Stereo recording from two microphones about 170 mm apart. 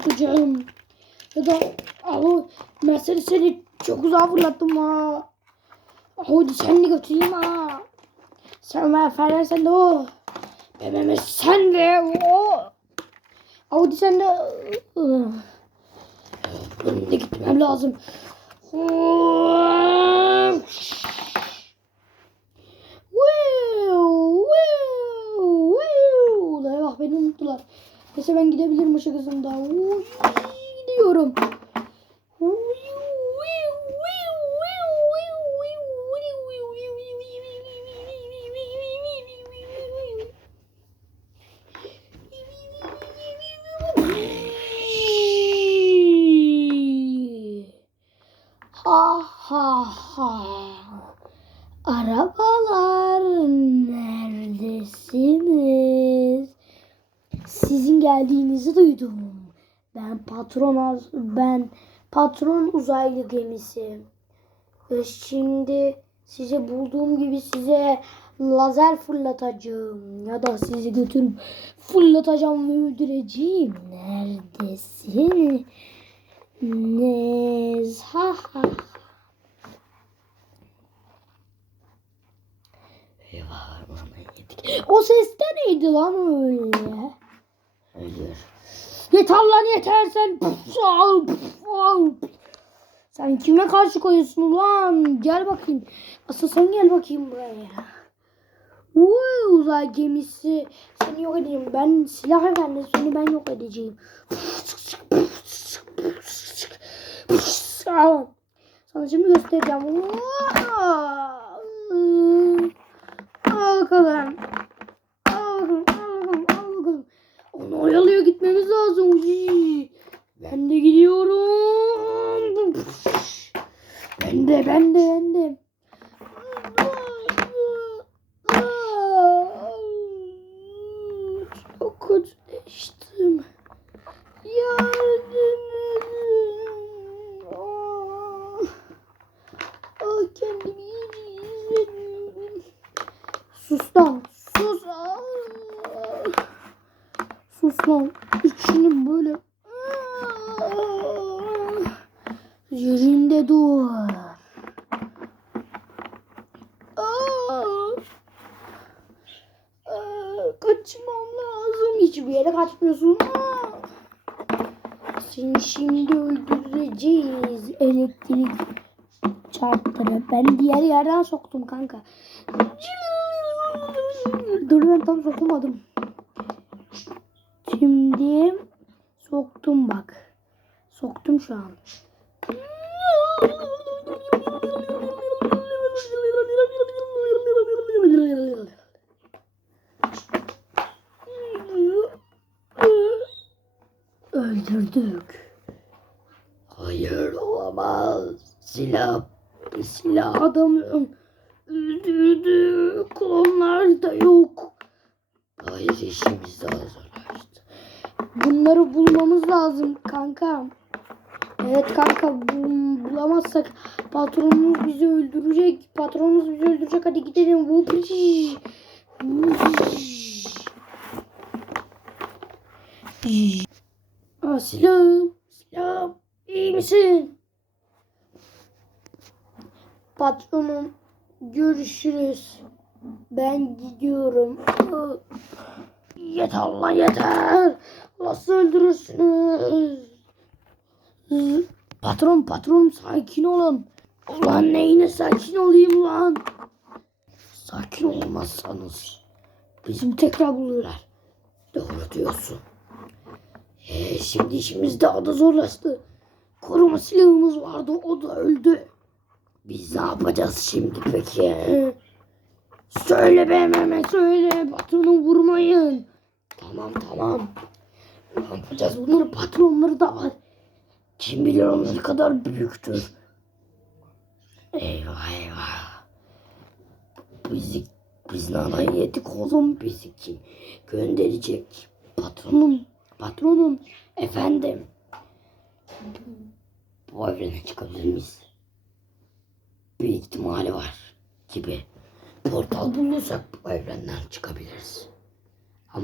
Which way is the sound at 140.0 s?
30° right (ahead or behind).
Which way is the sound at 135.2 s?
30° left (ahead or behind).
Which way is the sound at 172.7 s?
5° left (ahead or behind).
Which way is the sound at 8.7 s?
20° right (ahead or behind).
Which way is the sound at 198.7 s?
15° left (ahead or behind).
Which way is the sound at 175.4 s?
10° left (ahead or behind).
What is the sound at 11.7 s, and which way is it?
A child's voice, 5° right (ahead or behind).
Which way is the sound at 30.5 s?
20° right (ahead or behind).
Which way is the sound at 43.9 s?
10° right (ahead or behind).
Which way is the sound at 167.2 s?
30° left (ahead or behind).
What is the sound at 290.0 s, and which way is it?
Speech, 10° left (ahead or behind).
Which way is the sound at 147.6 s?
Centre (ahead or behind).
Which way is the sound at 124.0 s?
65° left (ahead or behind).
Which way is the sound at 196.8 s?
10° left (ahead or behind).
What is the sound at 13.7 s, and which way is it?
A child's voice, 25° right (ahead or behind).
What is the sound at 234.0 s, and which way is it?
Speech, 10° left (ahead or behind).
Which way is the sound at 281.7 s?
20° left (ahead or behind).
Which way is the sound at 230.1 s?
10° left (ahead or behind).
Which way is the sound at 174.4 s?
10° left (ahead or behind).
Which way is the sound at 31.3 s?
Centre (ahead or behind).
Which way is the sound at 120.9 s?
Centre (ahead or behind).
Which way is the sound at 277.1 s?
20° left (ahead or behind).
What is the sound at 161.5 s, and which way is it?
Child singing, 10° right (ahead or behind).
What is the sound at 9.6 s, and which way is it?
A child's voice, 25° right (ahead or behind).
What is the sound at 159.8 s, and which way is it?
Baby cry, centre (ahead or behind).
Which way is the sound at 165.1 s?
5° left (ahead or behind).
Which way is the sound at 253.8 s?
15° left (ahead or behind).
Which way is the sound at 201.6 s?
5° left (ahead or behind).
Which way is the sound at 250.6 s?
10° left (ahead or behind).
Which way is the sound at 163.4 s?
15° left (ahead or behind).